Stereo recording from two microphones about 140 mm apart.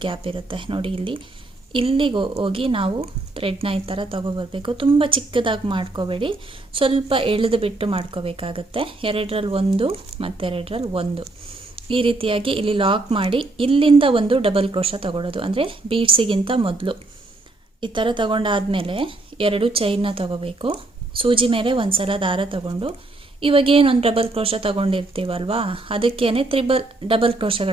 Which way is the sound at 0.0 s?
35° right (ahead or behind).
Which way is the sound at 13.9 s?
40° right (ahead or behind).